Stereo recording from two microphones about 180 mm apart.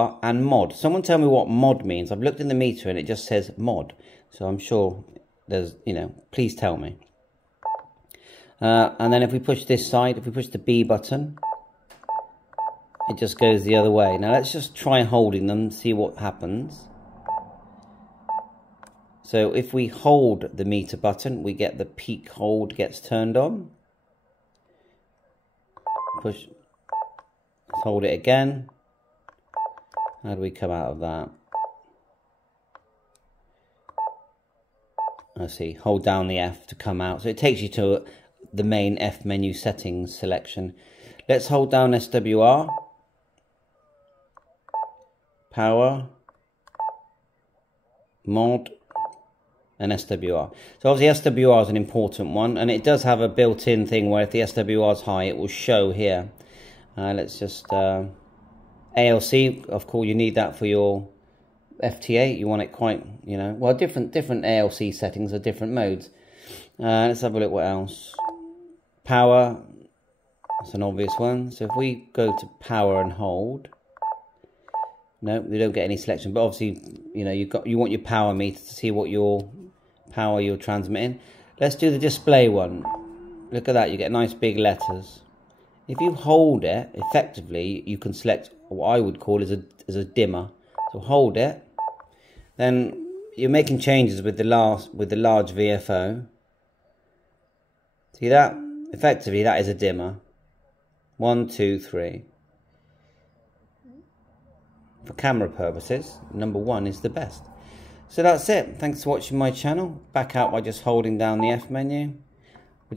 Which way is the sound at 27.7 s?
5° left (ahead or behind).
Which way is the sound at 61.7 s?
10° right (ahead or behind).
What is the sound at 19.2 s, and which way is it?
Speech, 5° left (ahead or behind).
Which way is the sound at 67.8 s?
5° left (ahead or behind).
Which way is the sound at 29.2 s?
20° left (ahead or behind).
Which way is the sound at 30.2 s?
5° left (ahead or behind).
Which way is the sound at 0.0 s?
5° left (ahead or behind).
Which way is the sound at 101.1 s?
5° left (ahead or behind).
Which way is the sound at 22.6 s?
5° left (ahead or behind).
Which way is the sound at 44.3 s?
10° left (ahead or behind).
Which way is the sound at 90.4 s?
5° left (ahead or behind).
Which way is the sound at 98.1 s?
5° left (ahead or behind).